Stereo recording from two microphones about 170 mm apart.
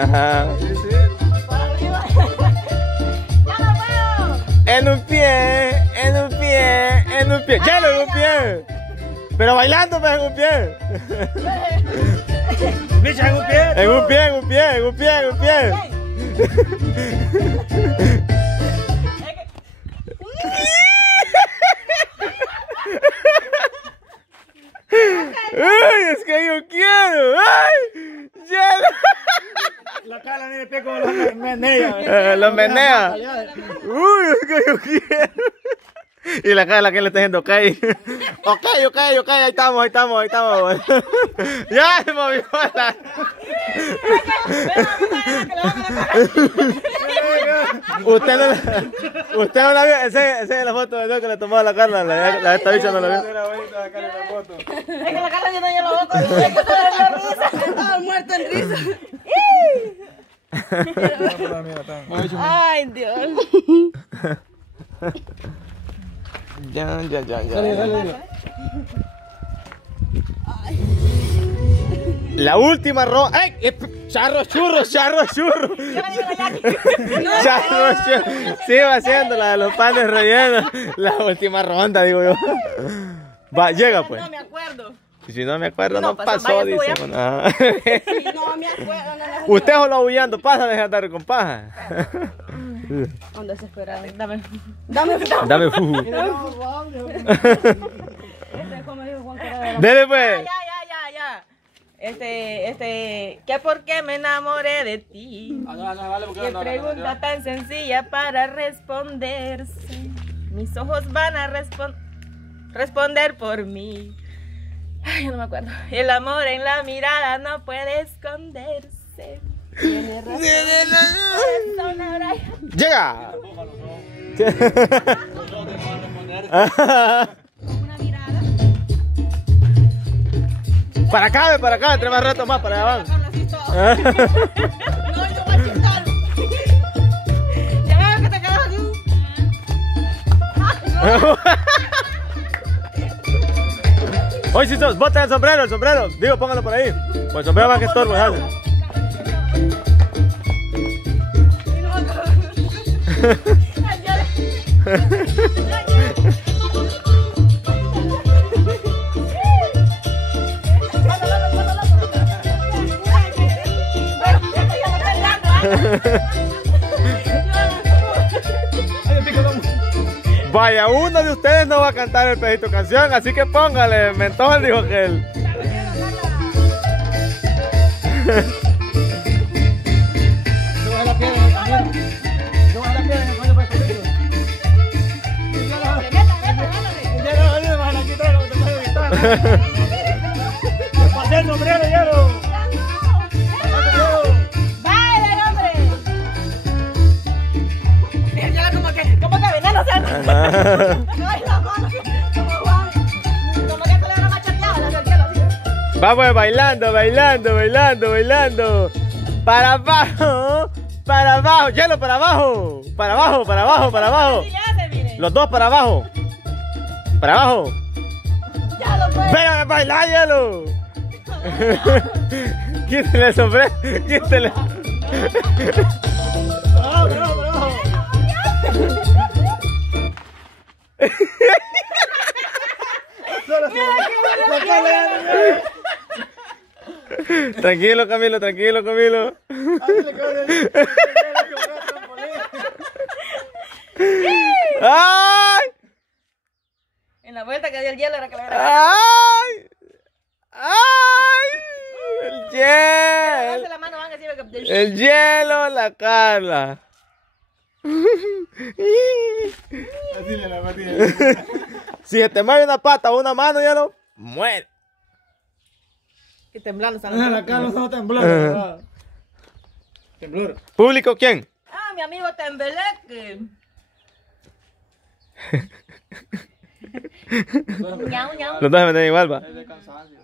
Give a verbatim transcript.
En un pie, en un pie, en un pie. ¡Ya en un pie! Pero bailando, pues, en un pie. Micha, en un pie. En un pie, en un pie, en un pie, en un pie. ¡Ay, es que yo quiero! ¡Ay! ¡Ya! La cara ni de pie como los menea. Los menea. ¡Uy, es que yo quiero! Y la cara la que le está diciendo, ok. Ok, ok, ok, ahí estamos, ahí estamos, ahí estamos. Ya se movió la... Usted no la... Usted no la vio, esa es la foto de que le tomó a la Carla, la, la esta bicha no la vio. Es que la Carla tiene ya la boca, es que estaba en la risa, estaba muerto en risa. Ay, Dios. Ya, ya, ya, ya. Dale, dale, dale. La última ronda. ¡Ey! ¡Charros, churros, charros, churros! ¡Charros, churros! Sigo haciendo la de los panes rellenos. La última ronda, digo yo. Va, llega pues. No me acuerdo. Si no me acuerdo, no, no pasó, dice. Si no me acuerdo, no, no. Usted solo aullando, pasa, deja de andar con paja. Ando desesperado. Dame. Dame, dame. Dame fufu. Dele pues. Ya, ya, ya, ya. Este, este, ¿qué por qué me enamoré de ti? Ah, no, no, vale, porque qué no, pregunta no, no, no. tan sencilla para responderse. Mis ojos van a respon responder por mí. Ay, no me acuerdo. El amor en la mirada no puede esconderse. Tiene razón. Llega. Una mirada. Para acá, para acá, entre más rato más, para allá vamos. No, yo voy a quitar. Ya veo que te quedas así. Oye, si sos, bota el sombrero, el sombrero. Digo, póngalo por ahí. Pues el sombrero va que estorbo, ¿sabes? Vaya, uno de ustedes no va a cantar el pedito canción, así que póngale, mentol, dijo aquel. Pasé el sombrero, hielo. Vaya, hombre. Ya como que, como que veneno, ¿sabes? Ay, la mano, como Juan. Como que se le da una machateada, la cielo. Vamos bailando, bailando, bailando, bailando. Para abajo, para abajo, hielo para abajo. Para abajo, para abajo, para abajo. Los dos para abajo. Para abajo. ¡Venga, bailar, hielo! Quítale el sombrero, quítale. ¡Bravo, bravo, bravo! Tranquilo, Camilo, tranquilo, Camilo. ¡Ay! En la vuelta que dio el hielo era que le era. ¡Ay! ¡Ay! El hielo. La mano, van a decir que... El hielo, la Carla. Así le la patilla. Si se te mueve una pata o una mano, hielo, muere. Que temblando están las la Carla no temblor. Temblor. ¿Público quién? Ah, mi amigo Tembeleque. Los dos se meten igual, va.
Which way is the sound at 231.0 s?
15° left (ahead or behind).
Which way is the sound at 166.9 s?
50° left (ahead or behind).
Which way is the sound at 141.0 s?
10° left (ahead or behind).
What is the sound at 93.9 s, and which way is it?
Speech, 5° left (ahead or behind).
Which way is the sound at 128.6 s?
50° left (ahead or behind).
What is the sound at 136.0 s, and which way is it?
Music, 55° left (ahead or behind).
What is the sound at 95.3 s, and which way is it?
Speech, 10° left (ahead or behind).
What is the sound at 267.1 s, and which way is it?
A man's voice, 40° left (ahead or behind).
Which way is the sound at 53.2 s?
10° right (ahead or behind).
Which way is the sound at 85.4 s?
5° left (ahead or behind).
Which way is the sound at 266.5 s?
45° right (ahead or behind).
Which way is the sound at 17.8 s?
15° left (ahead or behind).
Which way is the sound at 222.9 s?
10° left (ahead or behind).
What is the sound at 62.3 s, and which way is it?
A woman's voice, 30° right (ahead or behind).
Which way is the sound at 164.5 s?
45° left (ahead or behind).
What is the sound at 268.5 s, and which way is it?
A man's voice, 35° left (ahead or behind).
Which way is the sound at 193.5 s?
55° left (ahead or behind).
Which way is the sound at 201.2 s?
5° left (ahead or behind).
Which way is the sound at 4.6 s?
10° left (ahead or behind).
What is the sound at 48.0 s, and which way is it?
A man's voice, 25° left (ahead or behind).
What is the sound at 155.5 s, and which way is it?
Music, 50° left (ahead or behind).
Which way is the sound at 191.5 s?
60° left (ahead or behind).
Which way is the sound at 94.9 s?
25° left (ahead or behind).